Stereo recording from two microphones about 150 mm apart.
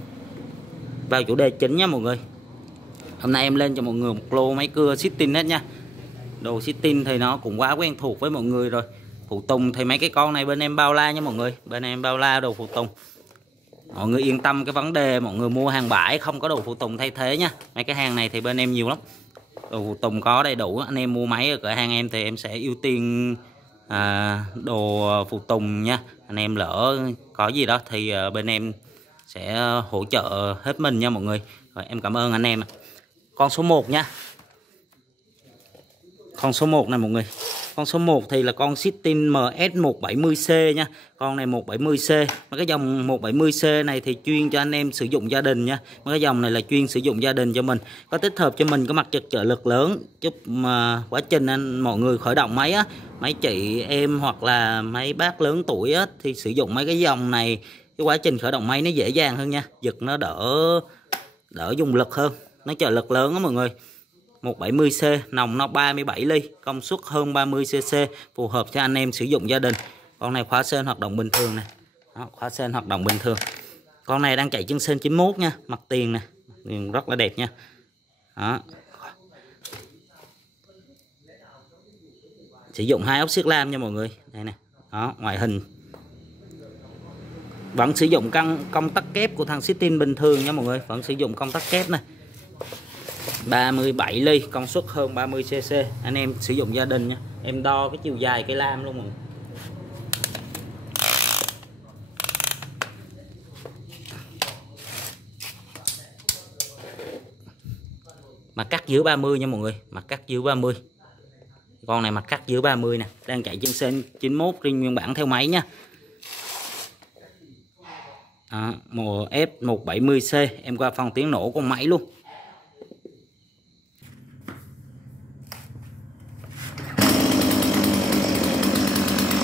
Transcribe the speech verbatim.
Vào chủ đề chính nha mọi người. Hôm nay em lên cho mọi người một lô máy cưa sitting hết nha. Đồ sitting thì nó cũng quá quen thuộc với mọi người rồi. Phụ tùng thì mấy cái con này bên em bao la nha mọi người. Bên em bao la đồ phụ tùng. Mọi người yên tâm cái vấn đề mọi người mua hàng bãi không có đồ phụ tùng thay thế nha. Mấy cái hàng này thì bên em nhiều lắm. Đồ phụ tùng có đầy đủ. Anh em mua máy ở cửa hàng em thì em sẽ ưu tiên à, đồ phụ tùng nha. Anh em lỡ có gì đó thì bên em sẽ hỗ trợ hết mình nha mọi người. Rồi, em cảm ơn anh em. Con số một nha. Con số một này mọi người. Con số một thì là con Sitting M S một bảy mươi C nha. Con này một bảy mươi C. Mấy cái dòng một bảy mươi C này thì chuyên cho anh em sử dụng gia đình nha. Mấy cái dòng này là chuyên sử dụng gia đình cho mình. Có tích hợp cho mình có mặt trực trợ lực lớn, giúp mà quá trình anh mọi người khởi động máy á, mấy chị em hoặc là mấy bác lớn tuổi á thì sử dụng mấy cái dòng này, cái quá trình khởi động máy nó dễ dàng hơn nha. Giật nó đỡ đỡ dùng lực hơn. Nó trợ lực lớn á mọi người. một bảy mươi C, nòng nó ba mươi bảy ly, công suất hơn ba mươi xê xê, phù hợp cho anh em sử dụng gia đình. Con này khóa sên hoạt động bình thường này. Đó, khóa sên hoạt động bình thường. Con này đang chạy chân sên chín mốt nha, mặt tiền nè, rất là đẹp nha. Đó. Sử dụng hai ốc xiết lam nha mọi người. Đây nè. Đó, ngoại hình. Vẫn sử dụng căn công tắc kép của thằng Sitting bình thường nha mọi người, vẫn sử dụng công tắc kép này. ba mươi bảy ly, công suất hơn ba mươi xê xê. Anh em sử dụng gia đình nha. Em đo cái chiều dài cây lam luôn rồi. Mặt cắt dưới ba mươi nha mọi người, mặt cắt dưới ba mươi. Con này mặt cắt dưới ba mươi nè, đang chạy chân sên chín mốt riêng nguyên bản theo máy nha. Đó, một S một bảy mươi C. Em qua phần tiếng nổ con máy luôn.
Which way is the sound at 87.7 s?
5° left (ahead or behind).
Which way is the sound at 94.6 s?
10° right (ahead or behind).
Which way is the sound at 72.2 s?
10° left (ahead or behind).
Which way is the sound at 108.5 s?
Centre (ahead or behind).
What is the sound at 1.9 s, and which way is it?
A man's voice, 5° right (ahead or behind).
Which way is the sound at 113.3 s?
5° left (ahead or behind).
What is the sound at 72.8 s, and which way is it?
Speech, 5° right (ahead or behind).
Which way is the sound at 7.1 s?
15° right (ahead or behind).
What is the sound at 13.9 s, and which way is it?
A man's voice, centre (ahead or behind).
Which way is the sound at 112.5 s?
20° left (ahead or behind).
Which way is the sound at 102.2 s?
10° right (ahead or behind).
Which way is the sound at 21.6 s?
5° left (ahead or behind).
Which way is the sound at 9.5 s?
Centre (ahead or behind).